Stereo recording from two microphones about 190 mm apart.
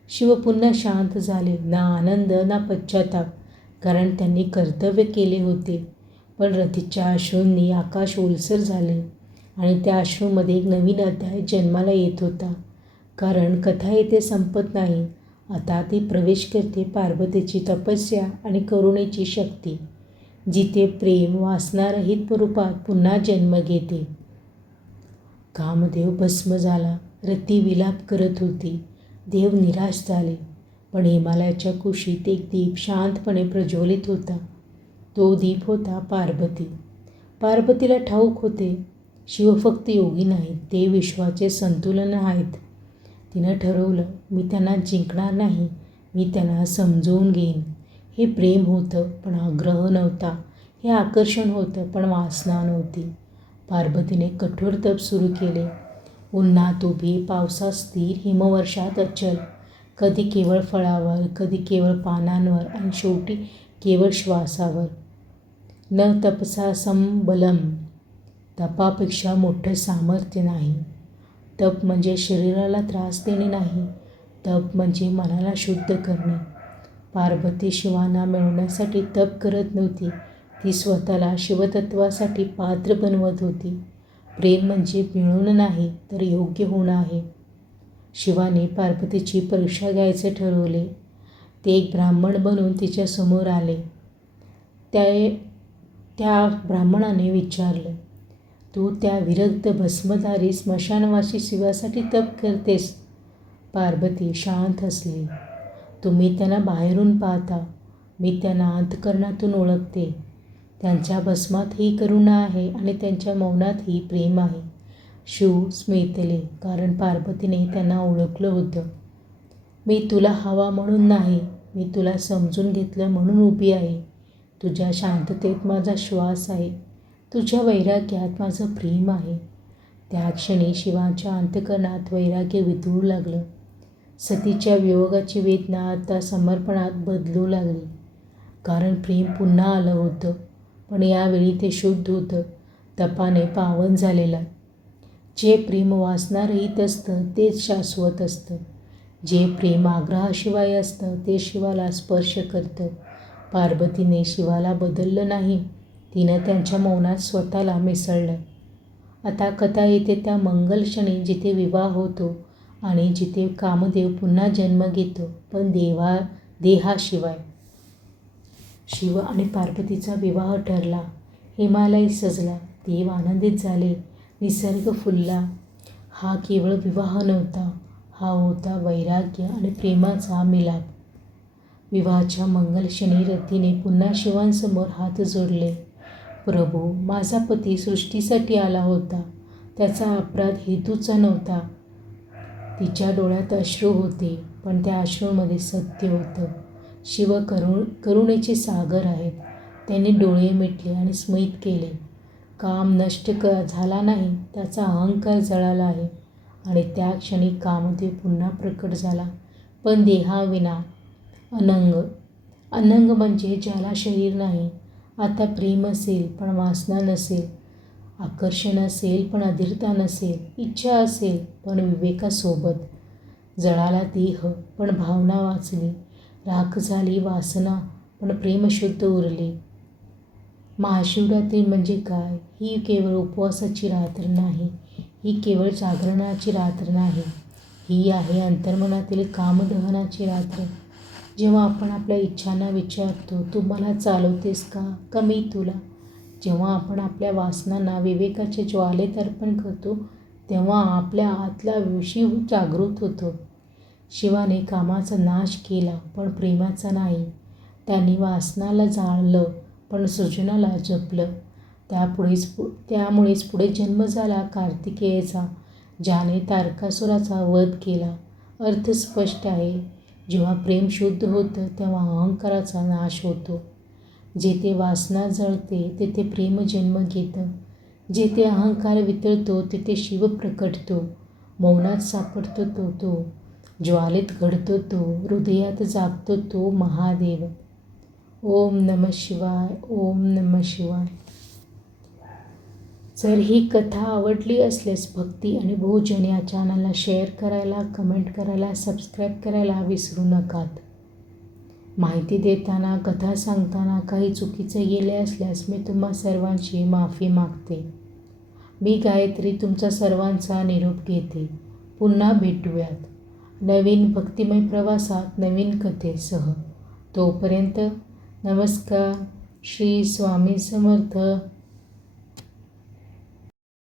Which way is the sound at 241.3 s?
25° right (ahead or behind).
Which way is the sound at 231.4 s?
25° right (ahead or behind).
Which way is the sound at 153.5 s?
25° right (ahead or behind).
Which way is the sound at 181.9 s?
25° right (ahead or behind).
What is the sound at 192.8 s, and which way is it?
A woman's voice, 25° right (ahead or behind).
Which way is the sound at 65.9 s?
25° right (ahead or behind).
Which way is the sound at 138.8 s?
25° right (ahead or behind).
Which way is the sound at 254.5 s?
25° right (ahead or behind).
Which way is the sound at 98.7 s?
25° right (ahead or behind).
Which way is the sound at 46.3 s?
25° right (ahead or behind).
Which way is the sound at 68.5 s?
25° right (ahead or behind).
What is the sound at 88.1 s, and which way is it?
A woman's voice, 25° right (ahead or behind).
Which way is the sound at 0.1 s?
25° right (ahead or behind).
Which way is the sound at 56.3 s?
25° right (ahead or behind).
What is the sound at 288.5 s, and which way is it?
A woman's voice, 25° right (ahead or behind).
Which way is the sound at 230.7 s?
25° right (ahead or behind).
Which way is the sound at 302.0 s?
30° right (ahead or behind).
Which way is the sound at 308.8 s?
30° right (ahead or behind).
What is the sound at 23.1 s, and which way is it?
Speech, 25° right (ahead or behind).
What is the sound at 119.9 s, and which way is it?
A woman's voice, 25° right (ahead or behind).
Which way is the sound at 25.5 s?
25° right (ahead or behind).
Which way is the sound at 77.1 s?
25° right (ahead or behind).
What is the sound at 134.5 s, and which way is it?
A woman's voice, 25° right (ahead or behind).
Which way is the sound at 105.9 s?
25° right (ahead or behind).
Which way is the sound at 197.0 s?
25° right (ahead or behind).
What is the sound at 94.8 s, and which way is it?
Speech, 25° right (ahead or behind).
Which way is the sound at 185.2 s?
25° right (ahead or behind).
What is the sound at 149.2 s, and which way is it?
A woman's voice, 25° right (ahead or behind).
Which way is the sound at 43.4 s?
25° right (ahead or behind).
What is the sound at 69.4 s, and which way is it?
A woman's voice, 25° right (ahead or behind).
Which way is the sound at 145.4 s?
25° right (ahead or behind).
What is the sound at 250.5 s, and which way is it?
A woman's voice, 25° right (ahead or behind).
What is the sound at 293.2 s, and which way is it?
A woman's voice, 30° right (ahead or behind).